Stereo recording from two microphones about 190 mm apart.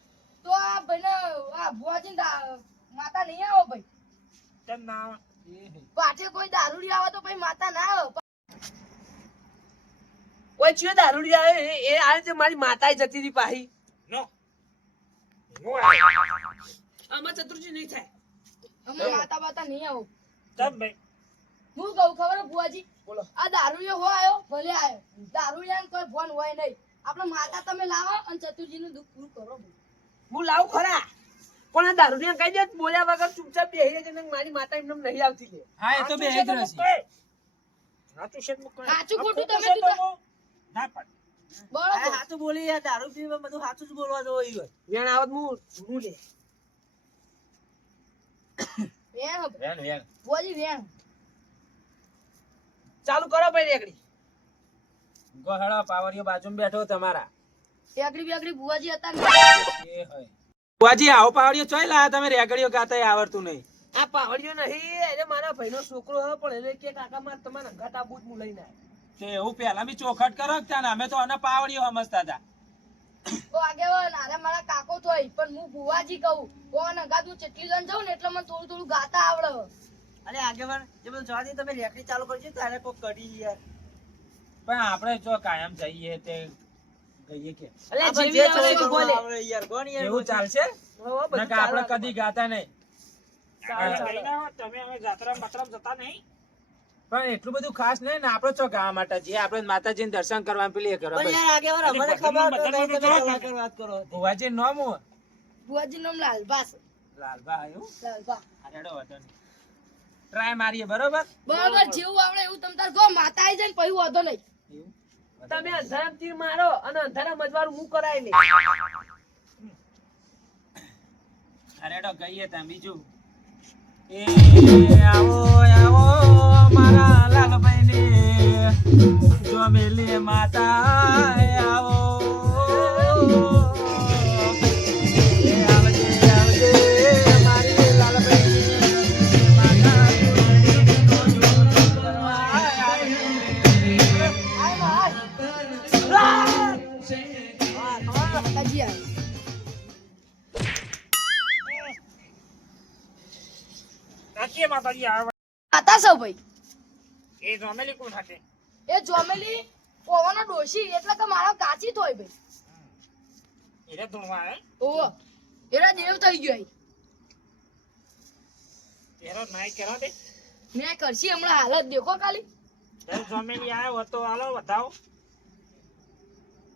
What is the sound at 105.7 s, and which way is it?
Speech, 40° right (ahead or behind).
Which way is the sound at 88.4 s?
25° right (ahead or behind).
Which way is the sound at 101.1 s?
25° right (ahead or behind).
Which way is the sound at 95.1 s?
15° left (ahead or behind).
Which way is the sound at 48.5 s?
Centre (ahead or behind).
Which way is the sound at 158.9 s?
20° right (ahead or behind).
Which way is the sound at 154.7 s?
5° left (ahead or behind).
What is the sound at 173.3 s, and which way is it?
Speech, 15° left (ahead or behind).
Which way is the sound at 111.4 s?
60° right (ahead or behind).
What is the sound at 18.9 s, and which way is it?
Speech, 50° right (ahead or behind).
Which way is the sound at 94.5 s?
25° left (ahead or behind).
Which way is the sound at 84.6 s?
5° left (ahead or behind).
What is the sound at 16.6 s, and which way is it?
Speech, 85° right.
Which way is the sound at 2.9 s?
15° right (ahead or behind).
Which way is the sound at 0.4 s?
25° right (ahead or behind).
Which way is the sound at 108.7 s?
Centre (ahead or behind).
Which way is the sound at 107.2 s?
25° left (ahead or behind).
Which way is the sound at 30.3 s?
10° right (ahead or behind).